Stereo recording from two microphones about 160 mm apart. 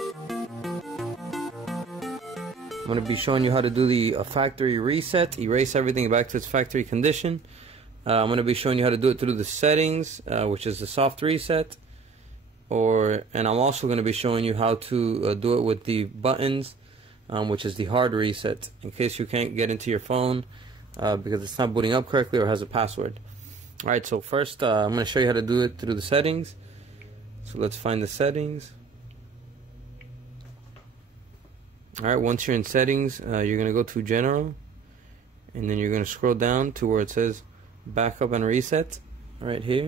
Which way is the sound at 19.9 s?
40° right (ahead or behind).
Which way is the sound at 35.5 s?
55° right (ahead or behind).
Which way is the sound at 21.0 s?
25° right (ahead or behind).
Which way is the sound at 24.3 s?
35° right (ahead or behind).